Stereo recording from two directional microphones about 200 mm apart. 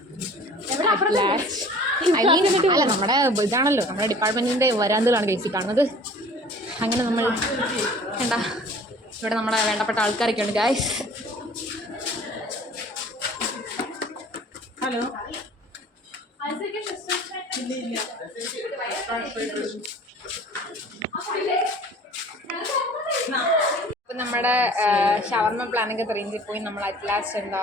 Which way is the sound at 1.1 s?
25° right (ahead or behind).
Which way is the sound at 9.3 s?
Centre (ahead or behind).